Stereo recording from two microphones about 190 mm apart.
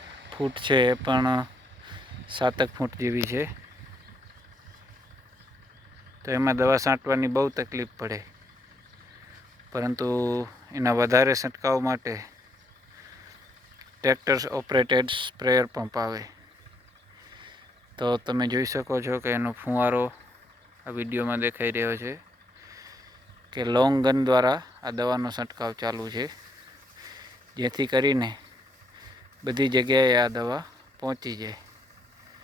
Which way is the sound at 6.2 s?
15° right (ahead or behind).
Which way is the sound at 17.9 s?
25° right (ahead or behind).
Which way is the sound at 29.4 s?
25° right (ahead or behind).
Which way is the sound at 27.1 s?
20° right (ahead or behind).